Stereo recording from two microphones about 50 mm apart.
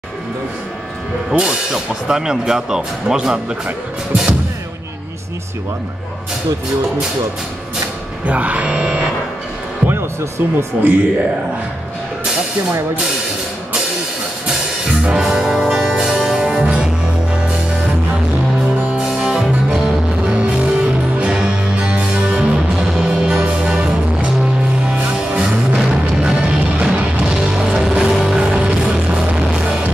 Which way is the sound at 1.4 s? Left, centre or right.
Centre.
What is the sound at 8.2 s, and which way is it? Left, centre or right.
Speech, right.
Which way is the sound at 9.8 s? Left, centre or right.
Right.